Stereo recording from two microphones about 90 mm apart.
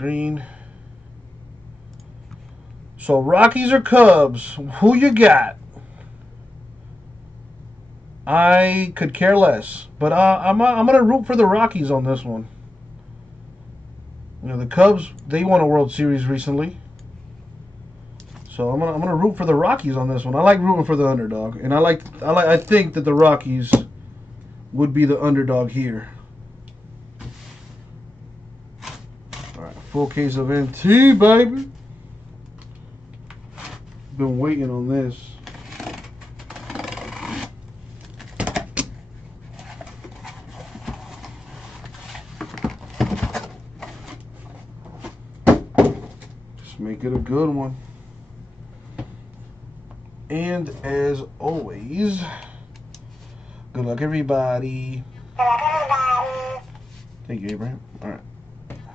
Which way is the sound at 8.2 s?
20° right (ahead or behind).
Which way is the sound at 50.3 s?
15° right (ahead or behind).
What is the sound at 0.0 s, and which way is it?
Speech, 15° right (ahead or behind).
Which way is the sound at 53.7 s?
10° right (ahead or behind).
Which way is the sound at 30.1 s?
25° right (ahead or behind).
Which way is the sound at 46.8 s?
15° right (ahead or behind).